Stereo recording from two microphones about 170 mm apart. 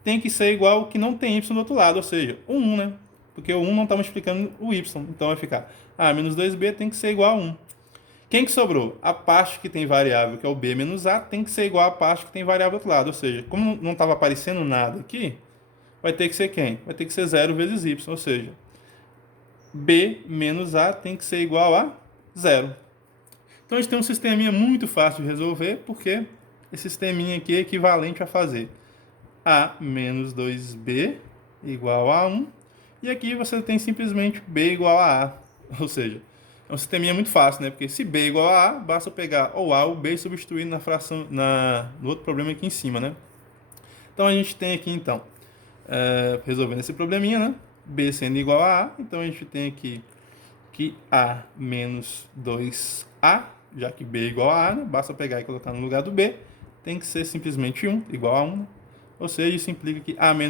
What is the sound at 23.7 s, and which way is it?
Speech, 65° left (ahead or behind).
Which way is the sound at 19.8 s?
45° left (ahead or behind).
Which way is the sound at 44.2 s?
50° left (ahead or behind).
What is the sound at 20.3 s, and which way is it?
Speech, 45° left (ahead or behind).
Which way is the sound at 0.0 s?
45° left (ahead or behind).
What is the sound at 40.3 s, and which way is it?
Speech, 55° left (ahead or behind).